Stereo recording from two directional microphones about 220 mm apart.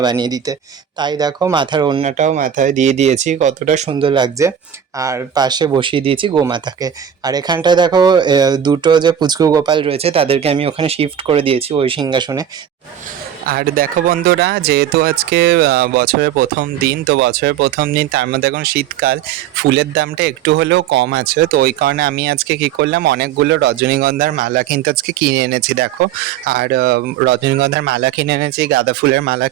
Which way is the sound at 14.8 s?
45° right (ahead or behind).